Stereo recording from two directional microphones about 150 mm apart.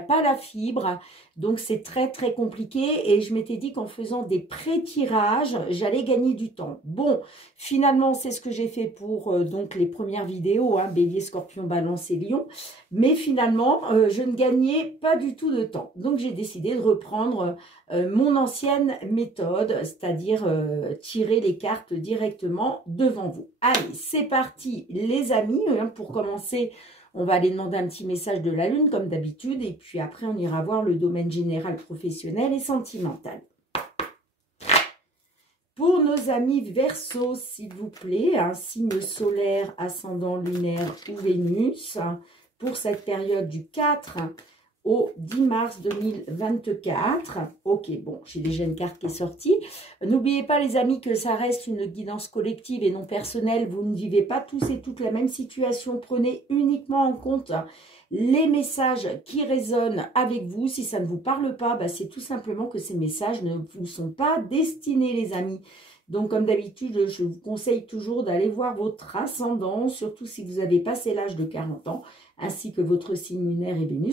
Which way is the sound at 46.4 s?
40° left (ahead or behind).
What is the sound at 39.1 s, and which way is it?
Speech, 35° left (ahead or behind).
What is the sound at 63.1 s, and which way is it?
A woman's voice, 35° left (ahead or behind).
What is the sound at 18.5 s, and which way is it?
A woman's voice, 40° left (ahead or behind).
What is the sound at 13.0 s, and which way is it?
Speech, 35° left (ahead or behind).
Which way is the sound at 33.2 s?
40° left (ahead or behind).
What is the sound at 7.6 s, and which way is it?
A woman's voice, 45° left (ahead or behind).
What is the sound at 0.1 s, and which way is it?
A woman's voice, 45° left (ahead or behind).